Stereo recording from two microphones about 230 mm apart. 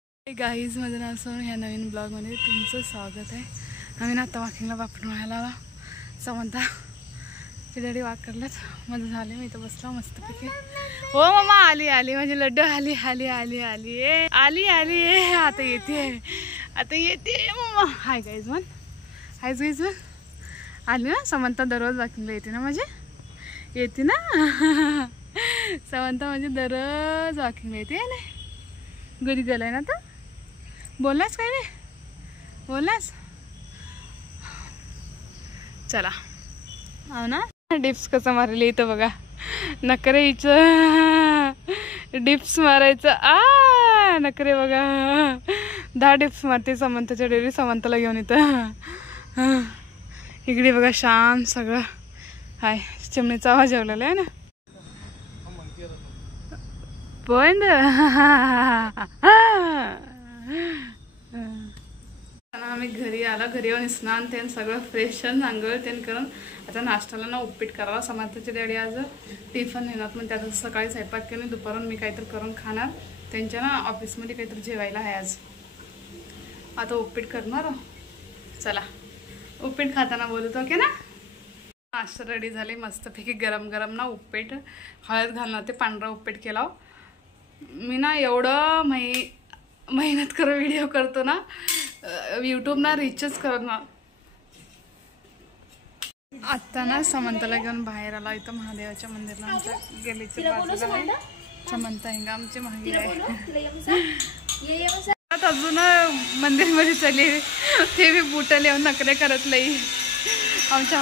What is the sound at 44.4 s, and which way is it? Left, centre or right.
Speech, centre.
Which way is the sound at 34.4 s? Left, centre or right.
Centre.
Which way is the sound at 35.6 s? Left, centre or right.
Centre.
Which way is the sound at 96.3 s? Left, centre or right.
Centre.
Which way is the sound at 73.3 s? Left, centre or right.
Centre.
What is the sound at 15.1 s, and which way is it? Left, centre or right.
Speech, centre.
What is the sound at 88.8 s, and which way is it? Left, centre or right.
Speech, centre.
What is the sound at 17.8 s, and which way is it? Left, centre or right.
Speech, left.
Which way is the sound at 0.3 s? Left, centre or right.
Centre.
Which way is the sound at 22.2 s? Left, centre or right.
Centre.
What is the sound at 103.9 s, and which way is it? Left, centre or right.
A woman's voice, centre.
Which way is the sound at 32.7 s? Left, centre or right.
Centre.